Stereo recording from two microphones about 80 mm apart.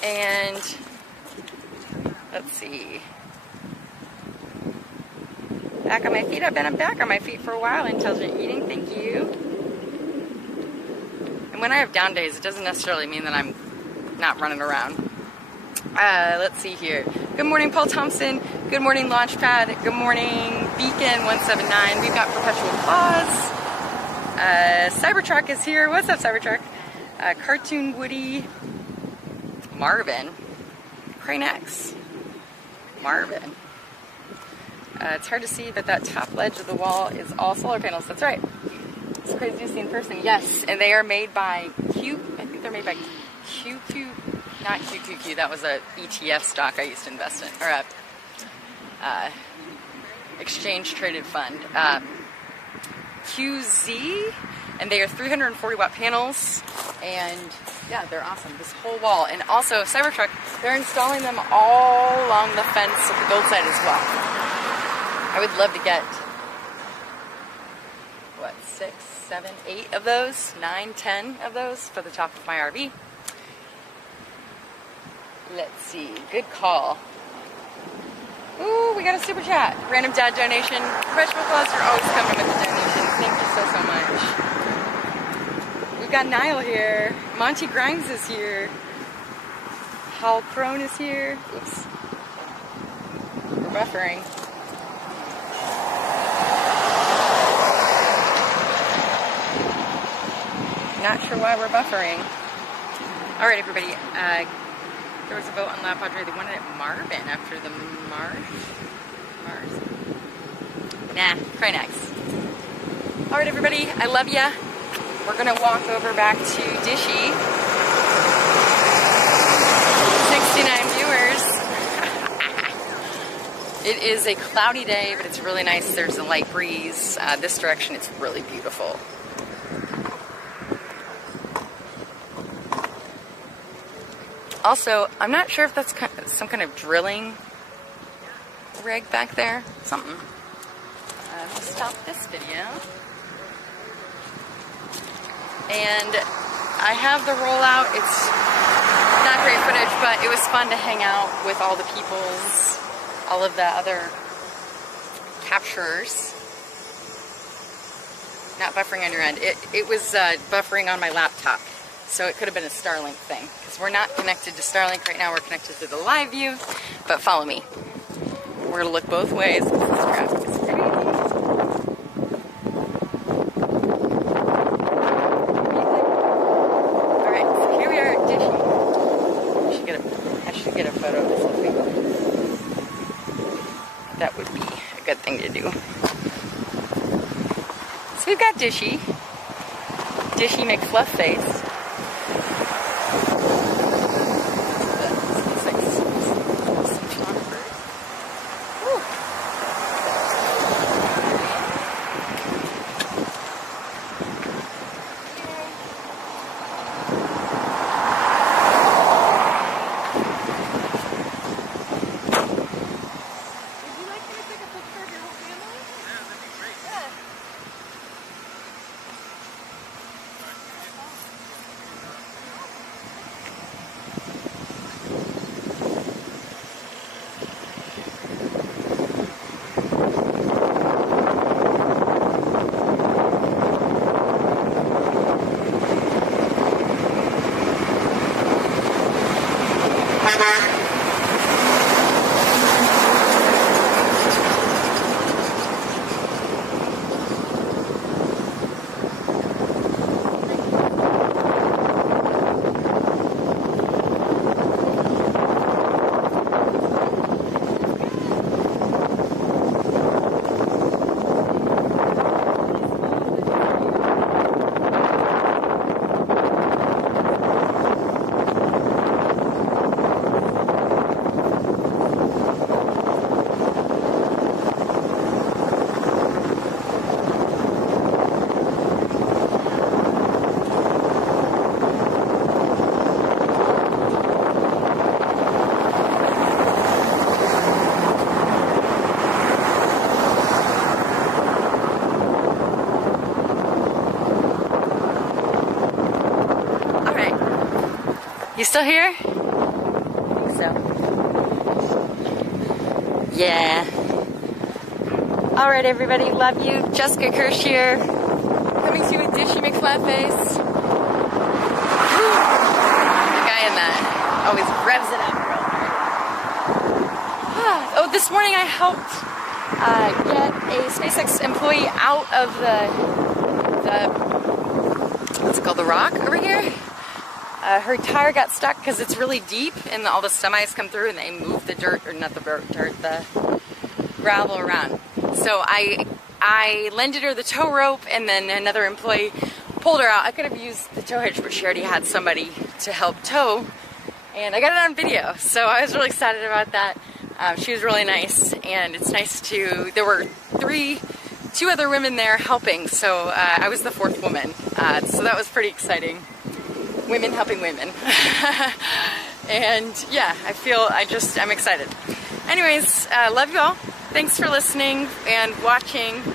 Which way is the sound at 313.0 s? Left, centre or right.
Centre.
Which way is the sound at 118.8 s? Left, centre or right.
Left.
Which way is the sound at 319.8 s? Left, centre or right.
Centre.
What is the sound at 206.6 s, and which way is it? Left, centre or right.
Vehicle, centre.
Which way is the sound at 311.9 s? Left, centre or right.
Centre.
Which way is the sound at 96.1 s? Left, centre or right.
Right.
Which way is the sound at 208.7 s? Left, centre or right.
Right.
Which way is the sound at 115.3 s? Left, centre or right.
Centre.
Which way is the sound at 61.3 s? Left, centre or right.
Centre.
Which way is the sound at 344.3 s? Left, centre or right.
Centre.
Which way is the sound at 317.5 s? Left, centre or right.
Centre.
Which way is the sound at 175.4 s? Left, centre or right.
Right.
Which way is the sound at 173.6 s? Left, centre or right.
Right.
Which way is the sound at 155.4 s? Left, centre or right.
Centre.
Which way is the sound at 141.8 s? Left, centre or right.
Centre.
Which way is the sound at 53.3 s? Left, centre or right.
Centre.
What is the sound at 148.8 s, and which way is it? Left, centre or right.
Vehicle, right.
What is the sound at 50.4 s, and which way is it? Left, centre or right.
Speech, centre.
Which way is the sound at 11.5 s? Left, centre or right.
Centre.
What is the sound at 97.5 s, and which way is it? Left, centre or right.
Vehicle, left.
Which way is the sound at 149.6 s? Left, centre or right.
Centre.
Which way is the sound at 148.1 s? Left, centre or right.
Right.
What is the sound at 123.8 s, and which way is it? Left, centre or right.
Speech, centre.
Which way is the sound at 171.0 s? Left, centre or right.
Right.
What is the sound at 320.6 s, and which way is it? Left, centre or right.
A woman's voice, centre.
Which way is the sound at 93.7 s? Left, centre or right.
Centre.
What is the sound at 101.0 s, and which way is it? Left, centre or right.
Speech, right.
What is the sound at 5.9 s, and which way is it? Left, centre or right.
Speech, centre.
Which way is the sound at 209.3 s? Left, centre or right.
Centre.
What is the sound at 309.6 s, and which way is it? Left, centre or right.
Speech, left.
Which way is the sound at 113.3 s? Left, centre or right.
Centre.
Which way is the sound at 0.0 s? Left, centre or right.
Centre.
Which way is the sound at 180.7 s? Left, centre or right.
Centre.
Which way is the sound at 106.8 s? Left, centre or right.
Centre.